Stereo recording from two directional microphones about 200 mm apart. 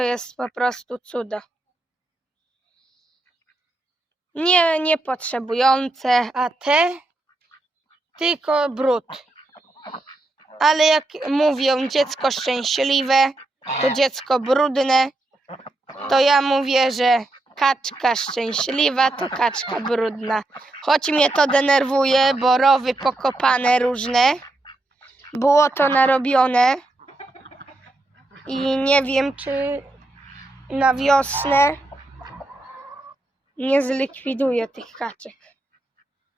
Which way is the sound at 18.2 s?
5° left (ahead or behind).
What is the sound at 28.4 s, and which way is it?
Speech, centre (ahead or behind).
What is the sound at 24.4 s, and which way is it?
Duck, 20° left (ahead or behind).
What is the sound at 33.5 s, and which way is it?
Speech, 5° left (ahead or behind).